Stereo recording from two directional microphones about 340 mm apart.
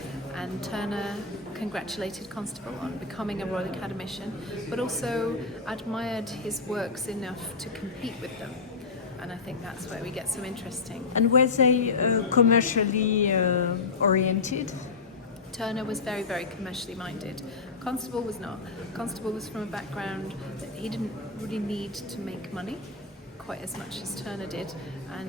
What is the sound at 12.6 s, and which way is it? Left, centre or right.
Speech, left.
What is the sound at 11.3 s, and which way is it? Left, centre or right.
A woman's voice, left.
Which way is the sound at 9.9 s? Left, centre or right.
Centre.